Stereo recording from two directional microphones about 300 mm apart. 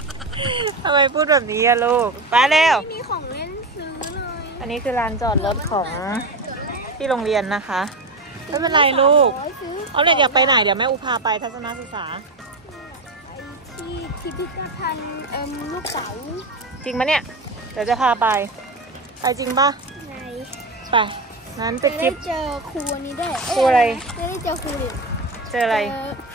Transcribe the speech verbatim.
ทำไมพูดแบบนี้อะลูกไปแล้วมีของเล่นซื้อเลยอันนี้คือลานจอดรถของที่โรงเรียนนะคะไม่เป็นไรลูกเอาเลยอยากไปไหนเดี๋ยวแม่อุพาไปทัศนศึกษาไปที่พิพิธภัณฑ์เอิ่มลูกเต๋าจริงปะเนี่ยเดี๋ยวจะพาไปไปจริงปะไปนั้นไปคลิปเจอครูนี้ได้ครูอะไรได้เจอครูดิเจออะไร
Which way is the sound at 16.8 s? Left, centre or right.
Centre.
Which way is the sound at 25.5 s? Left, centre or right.
Centre.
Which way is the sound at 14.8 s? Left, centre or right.
Left.